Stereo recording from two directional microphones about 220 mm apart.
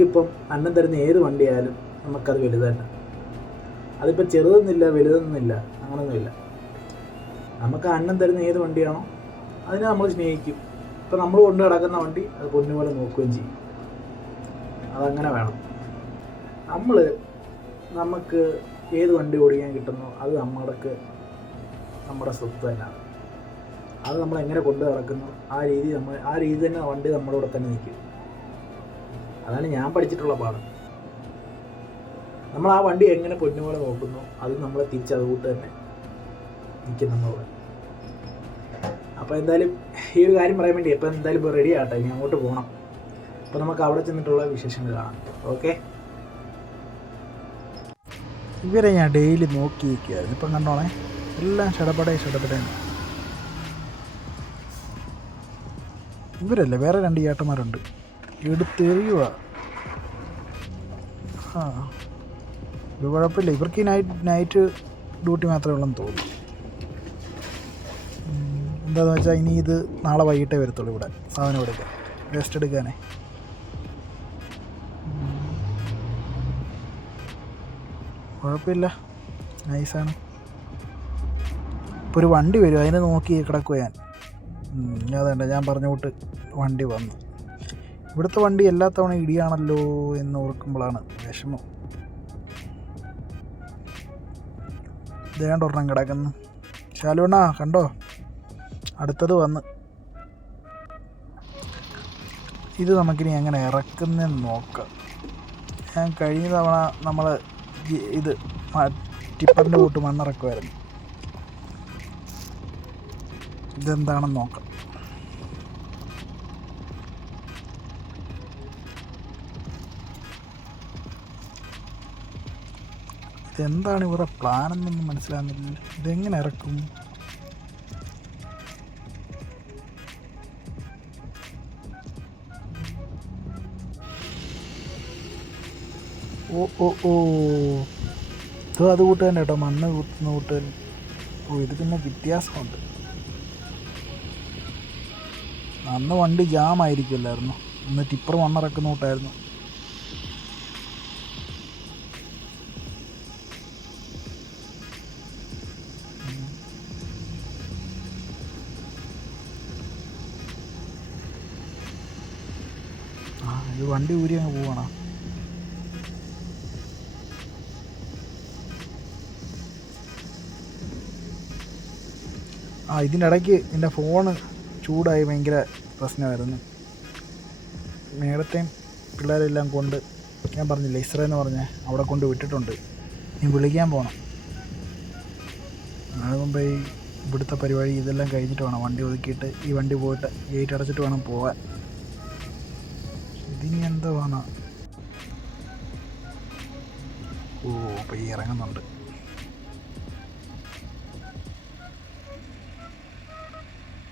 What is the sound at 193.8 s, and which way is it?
Speech, 10° right (ahead or behind).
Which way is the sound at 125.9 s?
Centre (ahead or behind).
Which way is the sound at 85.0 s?
5° right (ahead or behind).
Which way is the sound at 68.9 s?
5° right (ahead or behind).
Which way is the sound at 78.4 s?
5° right (ahead or behind).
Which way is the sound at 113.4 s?
10° right (ahead or behind).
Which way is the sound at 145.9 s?
10° right (ahead or behind).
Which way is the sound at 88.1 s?
5° right (ahead or behind).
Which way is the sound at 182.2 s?
Centre (ahead or behind).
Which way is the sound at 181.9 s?
15° right (ahead or behind).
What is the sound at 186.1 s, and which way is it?
Speech, centre (ahead or behind).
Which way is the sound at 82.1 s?
10° right (ahead or behind).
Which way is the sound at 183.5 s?
5° right (ahead or behind).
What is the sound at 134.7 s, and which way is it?
Vehicle, 50° left (ahead or behind).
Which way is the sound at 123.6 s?
10° right (ahead or behind).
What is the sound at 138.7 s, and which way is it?
Speech, 10° right (ahead or behind).